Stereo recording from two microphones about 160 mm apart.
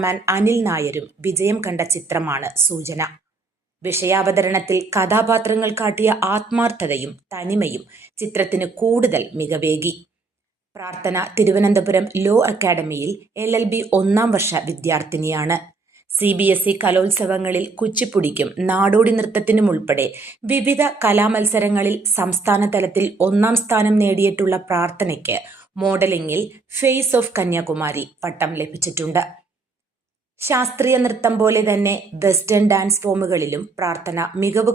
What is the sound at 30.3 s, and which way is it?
A woman's voice, 15° right (ahead or behind).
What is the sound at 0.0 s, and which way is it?
A woman's voice, 15° right (ahead or behind).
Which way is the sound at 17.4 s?
10° right (ahead or behind).